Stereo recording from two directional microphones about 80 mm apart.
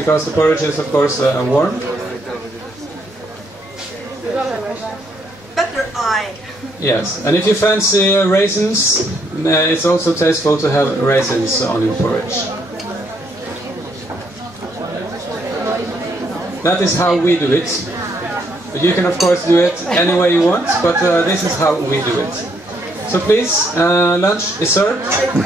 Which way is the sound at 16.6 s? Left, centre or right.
Left.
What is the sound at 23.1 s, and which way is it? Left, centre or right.
Speech, left.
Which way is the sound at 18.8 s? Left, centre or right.
Left.